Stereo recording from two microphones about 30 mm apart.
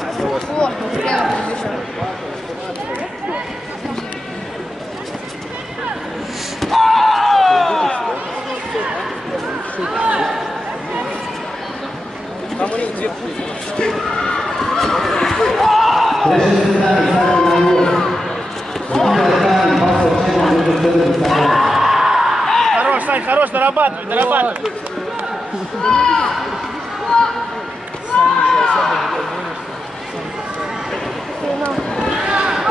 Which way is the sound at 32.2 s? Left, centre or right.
Right.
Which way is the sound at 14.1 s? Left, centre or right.
Centre.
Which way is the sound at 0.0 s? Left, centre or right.
Centre.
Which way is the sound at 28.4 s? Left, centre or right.
Left.